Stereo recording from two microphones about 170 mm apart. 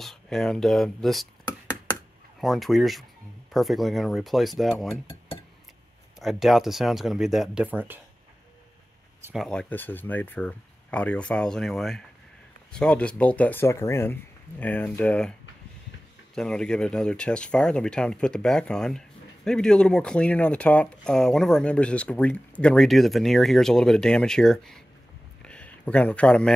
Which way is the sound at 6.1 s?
Centre (ahead or behind).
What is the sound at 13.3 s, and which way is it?
Speech, 10° left (ahead or behind).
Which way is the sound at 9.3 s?
Centre (ahead or behind).